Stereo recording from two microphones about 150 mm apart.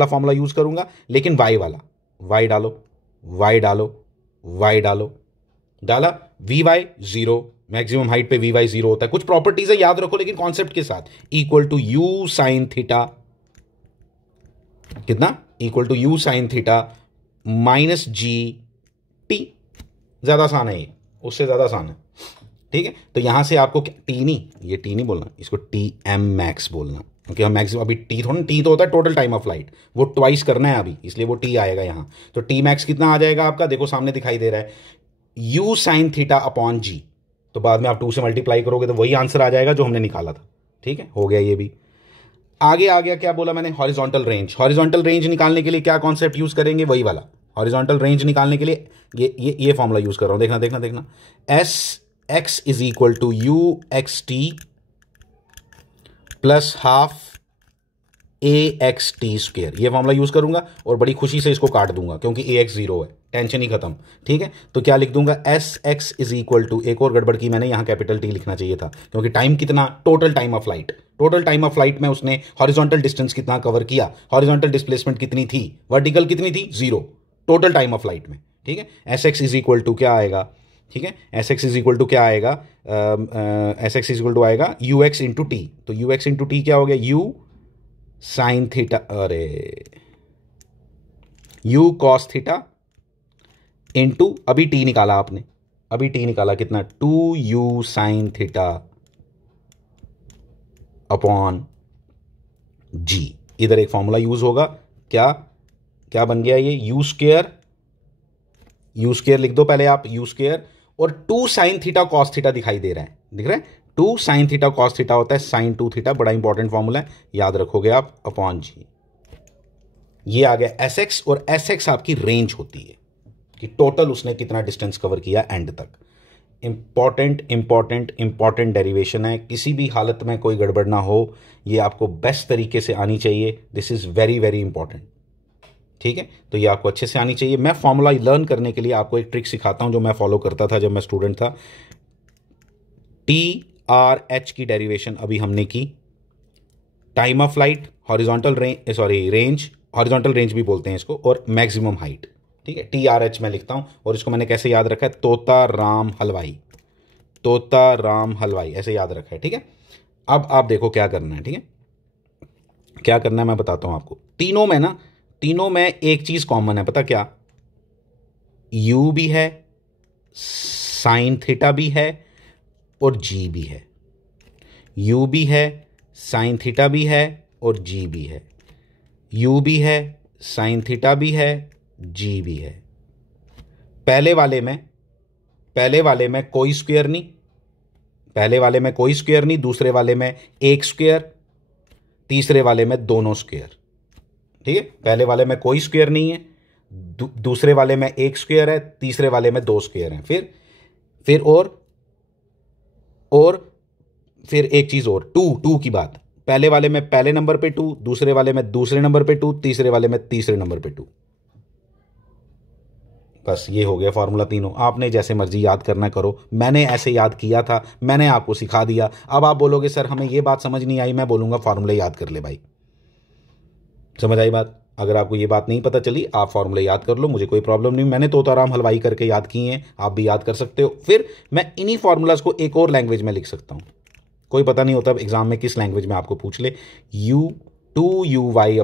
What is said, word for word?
Formula use करूंगा, लेकिन Y वाला। वाई डालो, वाई डालो, वाई डालो, डाला, we Y zero, maximum height पे वी वाई जीरो होता है। कुछ प्रॉपर्टीज है याद रखो लेकिन कॉन्सेप्ट के साथ। Equal to you sine theta, कितना, equal to you sine theta minus G T. ज्यादा आसान है ये, उससे ज्यादा आसान है, ठीक है। तो यहां से आपको टी नहीं, ये टी नहीं बोलना, इसको टी एम मैक्स बोलना, क्योंकि हम मैक्सिमम अभी टी थोड़ा, टी तो होता है टोटल टाइम ऑफ फ्लाइट, वो ट्वाइस करना है अभी, इसलिए वो टी आएगा यहां। तो टी मैक्स कितना आ जाएगा आपका, देखो सामने दिखाई दे रहा है, यू साइन थीटा अपॉन जी। तो बाद में आप टू से मल्टीप्लाई करोगे तो वही आंसर आ जाएगा जो हमने निकाला था, ठीक है। हो गया ये भी। आगे आ गया, क्या बोला मैंने, हॉरिजॉन्टल रेंज। हॉरिजॉन्टल रेंज निकालने के लिए क्या कॉन्सेप्ट यूज करेंगे, वही वाला। हॉरिजॉन्टल रेंज निकालने के लिए ये ये ये फॉर्मूला यूज कर रहा हूं, देखना देखना देखना, S x is equal to you x T plus half A x T square, ये फॉर्मूला यूज करूंगा और बड़ी खुशी से इसको काट दूंगा क्योंकि ए एक्स जीरो है, टेंशन ही खत्म, ठीक है। तो क्या लिख दूंगा, S x is equal to, एक और गड़बड़ की मैंने, यहां कैपिटल टी लिखना चाहिए था क्योंकि टाइम कितना, total time of flight, total time of flight में उसने हॉरिजॉन्टल डिस्टेंस कितना कवर किया, हॉरिजॉन्टल डिस्प्लेसमेंट कितनी थी, वर्टिकल कितनी थी, zero, total time of flight में, ठीक है। S x is equal to क्या आएगा, ठीक है, S x is equal to क्या आएगा, S x is equal to आएगा यू एक्स इंटू टी। तो यू एक्स इंटू टी क्या हो गया, यू साइन थीटा, अरे यू कॉस थीटा इंटू, अभी टी निकाला आपने, अभी टी निकाला कितना, to you sine theta upon जी। इधर एक फॉर्मूला यूज होगा, क्या क्या बन गया ये, यू स्क्वायर, यू स्क्वायर लिख दो पहले आप, यू स्क्वायर, और to sine theta cos theta दिखाई दे रहा है, दिख रहा है, to sine theta cos theta होता है साइन टू थीटा, बड़ा इंपॉर्टेंट फॉर्मूला है, याद रखोगे आप, अपॉन जी। ये आ गया एस एक्स, और एस एक्स आपकी रेंज होती है कि टोटल उसने कितना डिस्टेंस कवर किया एंड तक। इंपॉर्टेंट इंपॉर्टेंट इंपॉर्टेंट डेरिवेशन है, किसी भी हालत में कोई गड़बड़ ना हो, ये आपको बेस्ट तरीके से आनी चाहिए, this is very very important, ठीक है। तो ये आपको अच्छे से आनी चाहिए। मैं फॉर्मूला लर्न करने के लिए आपको एक ट्रिक सिखाता हूं जो मैं फॉलो करता था जब मैं स्टूडेंट था। टी आर एच की डेरिवेशन अभी हमने की, time of flight, horizontal range, sorry range, horizontal range भी बोलते हैं इसको, और मैक्सिमम हाइट, ठीक है। टी आर एच मैं लिखता हूं, और इसको मैंने कैसे याद रखा है, तोता राम हलवाई, तोता राम हलवाई, ऐसे याद रखा है, ठीक है। अब आप देखो क्या करना है, ठीक है, क्या करना है मैं बताता हूं आपको। तीनों में ना, तीनों में एक चीज कॉमन है, पता क्या, u भी है, साइन थीटा भी है, और g भी है। u भी है, साइन थीटा भी है, और g भी है। u भी है, साइन थीटा भी है, g भी है। पहले वाले में पहले वाले में कोई स्क्वायर नहीं, पहले वाले में कोई स्क्वायर नहीं, दूसरे वाले में एक स्क्वायर, तीसरे वाले में दोनों स्क्वायर, ठीक है। पहले वाले में कोई स्क्वायर नहीं है, दू, दूसरे वाले में एक स्क्वायर है, तीसरे वाले में दो स्क्वायर हैं। फिर फिर और और फिर एक चीज और, टू टू की बात, पहले वाले में पहले नंबर पे टू, दूसरे वाले में दूसरे नंबर पे टू, तीसरे वाले में तीसरे नंबर पे टू। बस ये हो गया फॉर्मूला तीनों। आपने जैसे मर्जी याद करना करो, मैंने ऐसे याद किया था, मैंने आपको सिखा दिया। अब आप बोलोगे सर हमें ये बात समझ नहीं आई, मैं बोलूंगा फॉर्मूले याद कर ले भाई। समझ आई बात? अगर आपको ये बात नहीं पता चली, आप फॉर्मूले याद कर लो, मुझे कोई प्रॉब्लम नहीं। मैंने तोताराम हलवाई करके याद किए हैं, आप भी याद कर सकते हो। फिर मैं इन्हीं फॉर्मूलाज को एक और लैंग्वेज में लिख सकता हूं, कोई पता नहीं होता एग्जाम में किस लैंग्वेज में आपको पूछ ले। You to you Y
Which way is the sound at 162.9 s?
35° left (ahead or behind).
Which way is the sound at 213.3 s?
30° left (ahead or behind).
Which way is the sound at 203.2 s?
30° left (ahead or behind).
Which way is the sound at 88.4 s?
30° left (ahead or behind).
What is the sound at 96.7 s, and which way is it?
Speech, 25° left (ahead or behind).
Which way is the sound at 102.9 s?
25° left (ahead or behind).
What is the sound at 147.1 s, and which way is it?
Speech, 35° left (ahead or behind).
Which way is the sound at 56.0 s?
40° left (ahead or behind).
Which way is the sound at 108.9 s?
25° left (ahead or behind).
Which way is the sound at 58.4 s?
40° left (ahead or behind).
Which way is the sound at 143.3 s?
35° left (ahead or behind).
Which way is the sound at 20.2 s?
30° left (ahead or behind).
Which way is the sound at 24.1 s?
30° left (ahead or behind).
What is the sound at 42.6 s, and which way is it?
Speech, 30° left (ahead or behind).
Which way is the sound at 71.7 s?
30° left (ahead or behind).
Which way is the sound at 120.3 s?
30° left (ahead or behind).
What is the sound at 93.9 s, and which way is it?
Speech, 30° left (ahead or behind).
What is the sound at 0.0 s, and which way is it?
A man's voice, 25° left (ahead or behind).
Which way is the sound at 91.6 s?
30° left (ahead or behind).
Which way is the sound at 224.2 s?
30° left (ahead or behind).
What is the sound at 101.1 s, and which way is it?
Speech, 25° left (ahead or behind).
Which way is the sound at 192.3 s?
30° left (ahead or behind).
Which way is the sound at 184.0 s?
30° left (ahead or behind).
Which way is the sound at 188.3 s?
30° left (ahead or behind).